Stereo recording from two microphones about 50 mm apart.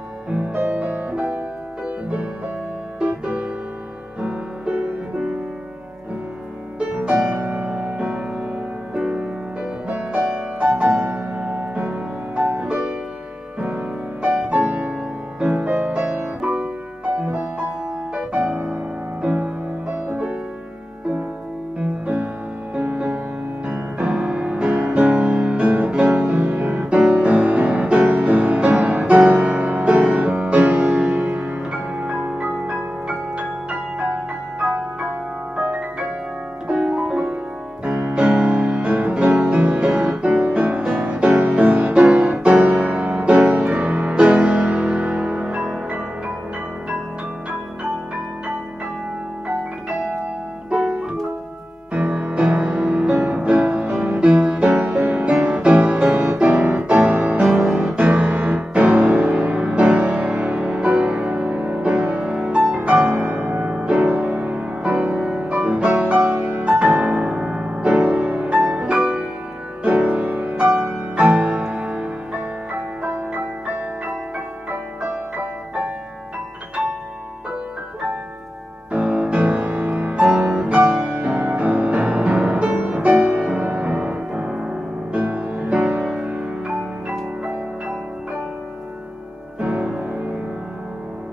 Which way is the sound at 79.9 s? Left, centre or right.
Right.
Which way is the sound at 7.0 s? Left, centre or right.
Right.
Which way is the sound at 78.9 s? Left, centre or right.
Right.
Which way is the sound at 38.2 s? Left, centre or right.
Right.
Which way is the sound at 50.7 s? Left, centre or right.
Right.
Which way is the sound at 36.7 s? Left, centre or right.
Centre.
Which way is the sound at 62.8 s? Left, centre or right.
Right.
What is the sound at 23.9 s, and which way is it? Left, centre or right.
Music, right.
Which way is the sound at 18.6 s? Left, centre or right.
Right.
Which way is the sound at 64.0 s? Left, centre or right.
Centre.